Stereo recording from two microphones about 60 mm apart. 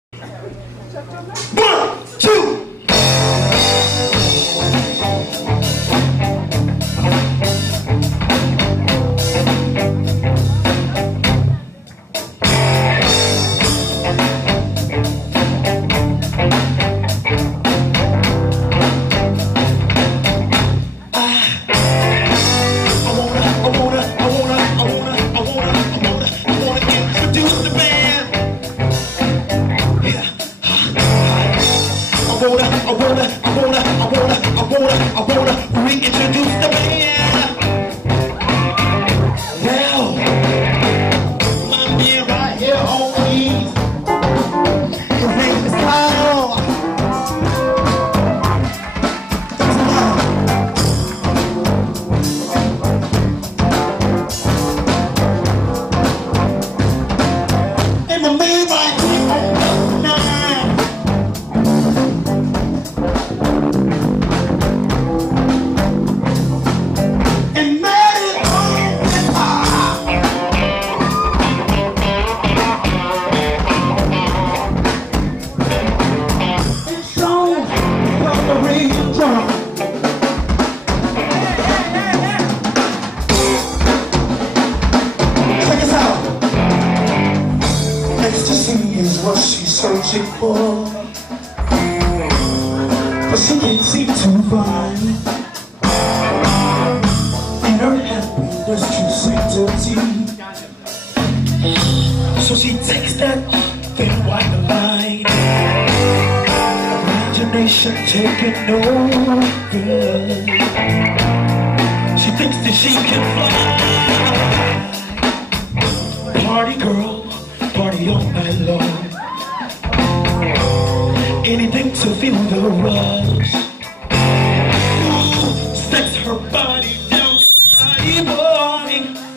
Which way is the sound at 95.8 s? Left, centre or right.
Centre.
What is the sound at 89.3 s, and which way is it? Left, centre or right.
A man's voice, centre.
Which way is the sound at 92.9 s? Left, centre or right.
Centre.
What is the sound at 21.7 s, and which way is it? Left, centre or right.
Music, left.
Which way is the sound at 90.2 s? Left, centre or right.
Centre.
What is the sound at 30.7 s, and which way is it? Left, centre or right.
Music, left.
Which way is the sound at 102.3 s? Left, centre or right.
Left.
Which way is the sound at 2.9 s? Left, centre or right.
Left.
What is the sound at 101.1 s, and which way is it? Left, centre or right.
Music, right.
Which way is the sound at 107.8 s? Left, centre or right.
Left.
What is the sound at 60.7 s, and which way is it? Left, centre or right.
Music, centre.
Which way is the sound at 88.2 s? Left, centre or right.
Centre.